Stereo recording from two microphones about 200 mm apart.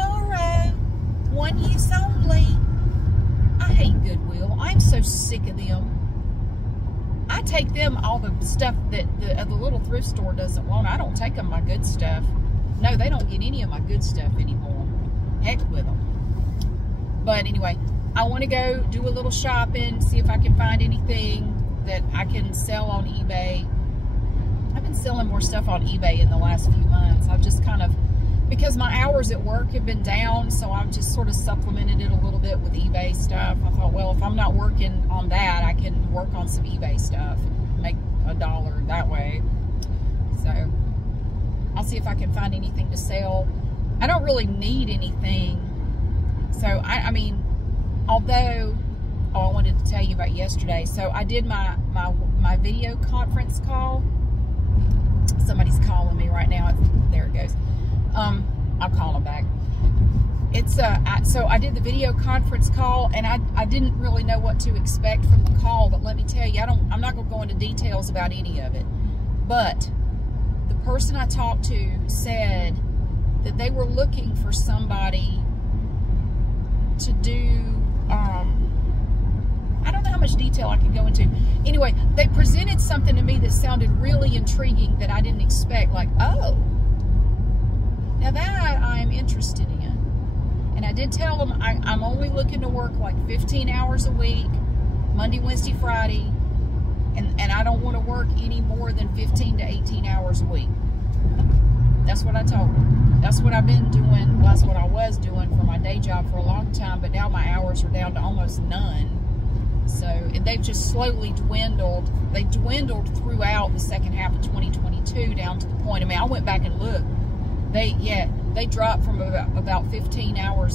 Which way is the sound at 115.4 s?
5° left (ahead or behind).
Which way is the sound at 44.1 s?
5° left (ahead or behind).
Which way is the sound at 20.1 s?
5° left (ahead or behind).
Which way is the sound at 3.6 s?
5° left (ahead or behind).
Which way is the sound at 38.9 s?
5° left (ahead or behind).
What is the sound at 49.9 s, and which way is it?
Speech, 10° left (ahead or behind).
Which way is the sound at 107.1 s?
5° left (ahead or behind).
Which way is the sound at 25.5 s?
10° left (ahead or behind).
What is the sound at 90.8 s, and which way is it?
Speech, 5° left (ahead or behind).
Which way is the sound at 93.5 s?
5° left (ahead or behind).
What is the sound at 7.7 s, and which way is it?
Speech, 10° left (ahead or behind).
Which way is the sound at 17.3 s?
5° left (ahead or behind).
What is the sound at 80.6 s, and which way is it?
Speech, 5° left (ahead or behind).